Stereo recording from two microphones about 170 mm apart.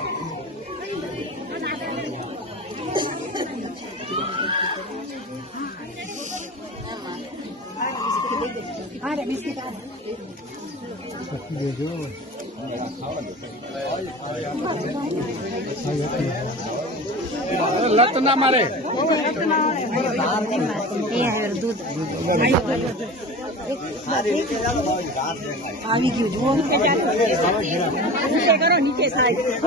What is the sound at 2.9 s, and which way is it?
Chatter, 30° right (ahead or behind).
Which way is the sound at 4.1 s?
30° right (ahead or behind).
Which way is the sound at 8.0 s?
20° left (ahead or behind).